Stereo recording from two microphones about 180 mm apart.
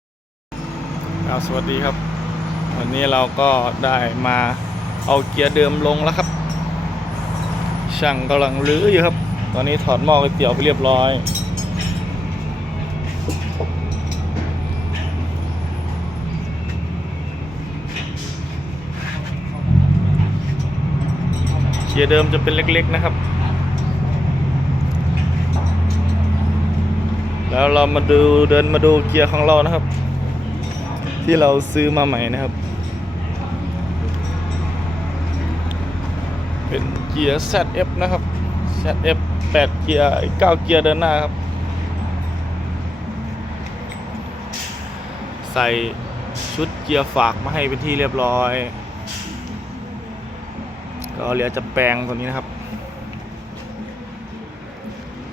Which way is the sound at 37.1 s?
Centre (ahead or behind).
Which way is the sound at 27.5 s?
5° right (ahead or behind).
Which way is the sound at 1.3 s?
15° left (ahead or behind).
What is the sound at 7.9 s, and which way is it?
Speech, 5° right (ahead or behind).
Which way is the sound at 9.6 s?
20° right (ahead or behind).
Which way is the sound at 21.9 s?
5° right (ahead or behind).